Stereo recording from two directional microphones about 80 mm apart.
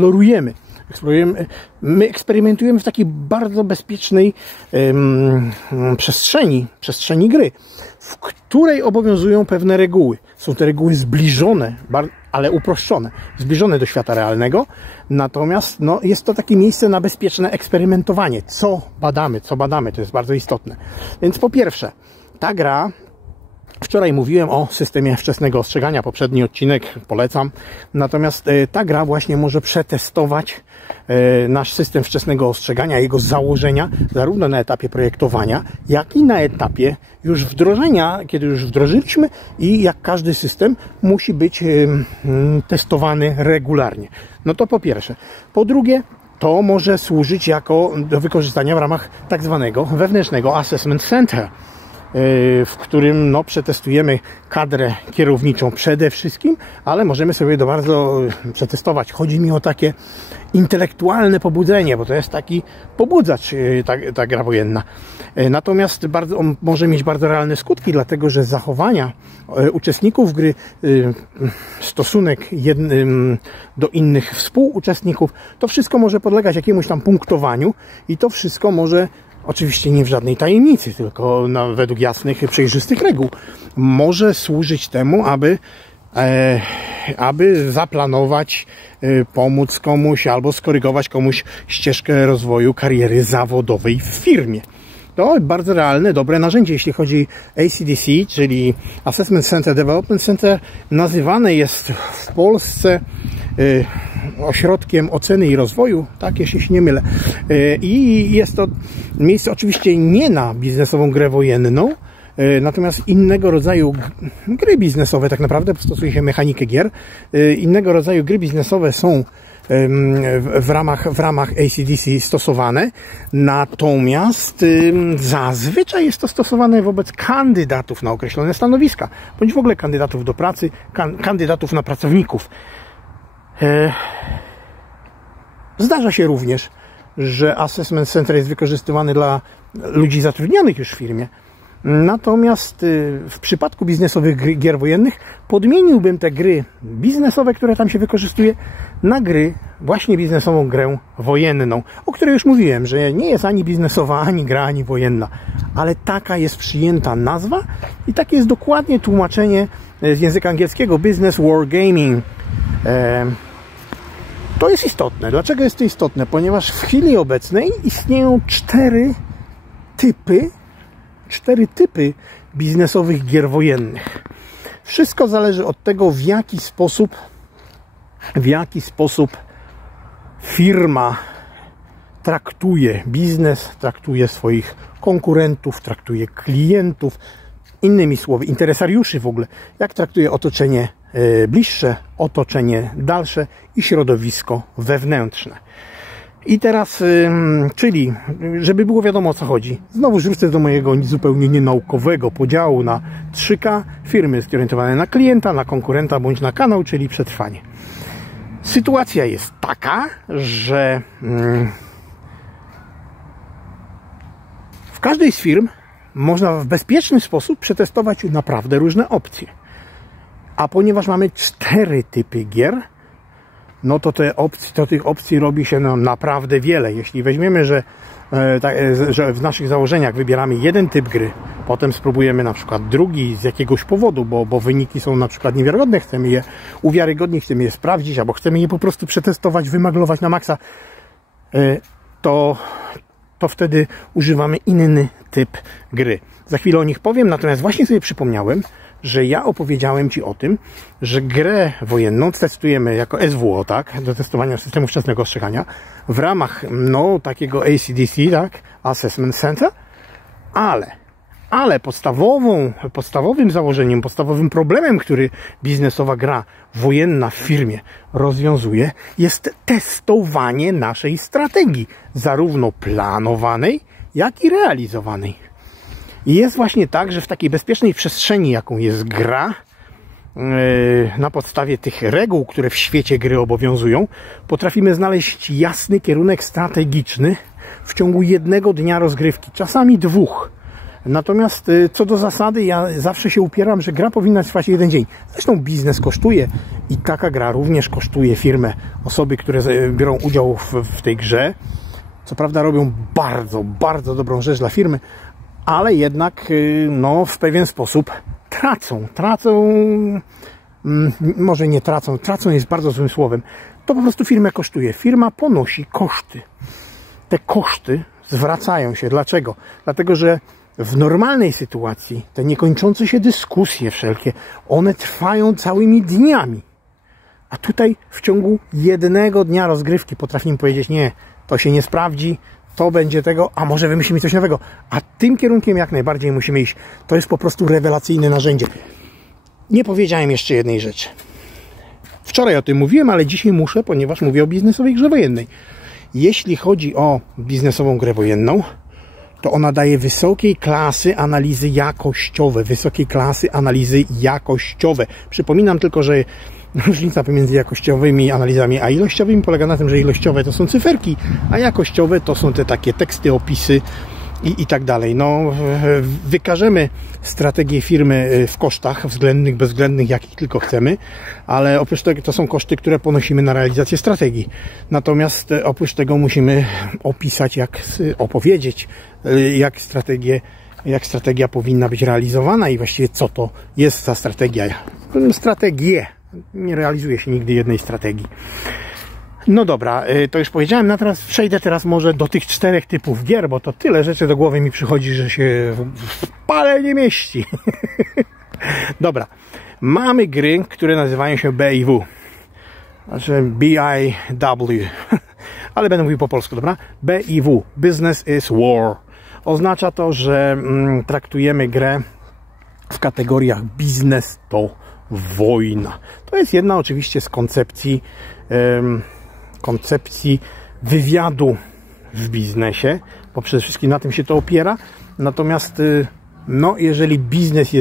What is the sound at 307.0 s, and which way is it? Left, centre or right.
Speech, right.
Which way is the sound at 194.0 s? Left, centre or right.
Right.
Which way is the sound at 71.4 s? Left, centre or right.
Right.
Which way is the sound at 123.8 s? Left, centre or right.
Centre.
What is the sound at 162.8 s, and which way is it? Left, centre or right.
Speech, right.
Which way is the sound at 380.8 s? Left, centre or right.
Centre.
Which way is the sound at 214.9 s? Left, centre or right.
Right.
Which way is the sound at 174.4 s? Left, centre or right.
Right.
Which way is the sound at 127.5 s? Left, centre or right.
Centre.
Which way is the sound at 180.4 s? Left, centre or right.
Right.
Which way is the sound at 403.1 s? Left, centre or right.
Right.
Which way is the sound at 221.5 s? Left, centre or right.
Right.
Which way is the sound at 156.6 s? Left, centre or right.
Right.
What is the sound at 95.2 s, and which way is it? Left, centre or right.
Speech, right.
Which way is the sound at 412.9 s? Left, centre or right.
Right.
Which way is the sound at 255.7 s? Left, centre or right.
Right.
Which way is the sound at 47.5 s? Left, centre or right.
Right.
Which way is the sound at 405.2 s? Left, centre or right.
Centre.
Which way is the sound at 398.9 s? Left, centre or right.
Centre.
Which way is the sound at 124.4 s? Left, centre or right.
Right.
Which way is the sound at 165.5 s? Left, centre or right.
Right.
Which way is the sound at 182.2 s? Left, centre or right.
Right.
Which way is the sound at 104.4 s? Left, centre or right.
Right.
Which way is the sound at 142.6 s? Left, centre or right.
Right.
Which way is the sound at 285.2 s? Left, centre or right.
Right.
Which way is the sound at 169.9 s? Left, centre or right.
Right.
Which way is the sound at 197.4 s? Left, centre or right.
Right.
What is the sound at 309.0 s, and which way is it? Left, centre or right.
Speech, right.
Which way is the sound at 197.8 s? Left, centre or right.
Right.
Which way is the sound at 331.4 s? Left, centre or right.
Right.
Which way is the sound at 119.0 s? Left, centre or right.
Right.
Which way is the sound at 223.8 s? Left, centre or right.
Right.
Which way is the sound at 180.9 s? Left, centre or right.
Right.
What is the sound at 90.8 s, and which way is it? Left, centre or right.
Speech, centre.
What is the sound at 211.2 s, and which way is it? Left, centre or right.
Speech, right.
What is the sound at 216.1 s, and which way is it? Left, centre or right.
Speech, right.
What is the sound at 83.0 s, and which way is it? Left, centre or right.
Speech, centre.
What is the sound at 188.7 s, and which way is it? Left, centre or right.
Speech, right.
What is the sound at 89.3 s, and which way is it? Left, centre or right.
Speech, right.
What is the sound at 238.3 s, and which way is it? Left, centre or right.
Speech, centre.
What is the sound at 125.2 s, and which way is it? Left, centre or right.
Speech, centre.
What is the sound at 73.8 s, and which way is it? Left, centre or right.
Speech, right.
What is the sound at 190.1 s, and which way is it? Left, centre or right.
Speech, right.